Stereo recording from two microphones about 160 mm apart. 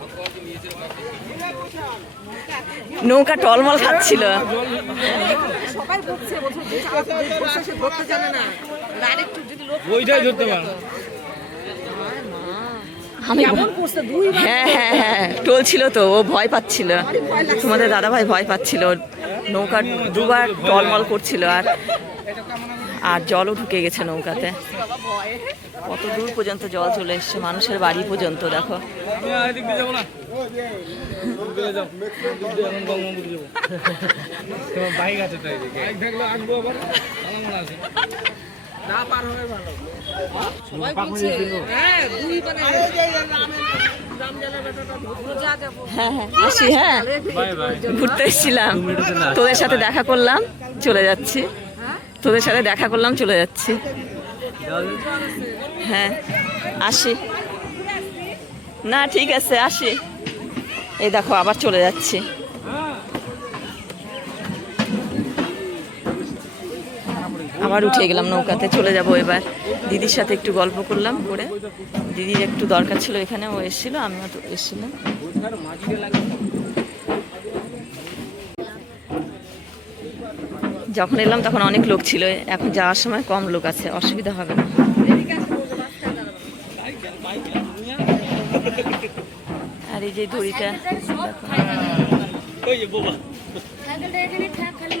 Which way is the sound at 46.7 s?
30° right (ahead or behind).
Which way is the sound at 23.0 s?
10° right (ahead or behind).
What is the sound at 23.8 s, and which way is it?
Speech, 10° right (ahead or behind).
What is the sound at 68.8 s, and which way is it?
Speech, 10° right (ahead or behind).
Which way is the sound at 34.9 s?
75° right (ahead or behind).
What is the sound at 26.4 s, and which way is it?
Speech, centre (ahead or behind).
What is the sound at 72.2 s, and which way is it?
Speech, 20° right (ahead or behind).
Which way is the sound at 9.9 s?
90° right.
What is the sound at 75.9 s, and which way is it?
Speech, 35° left (ahead or behind).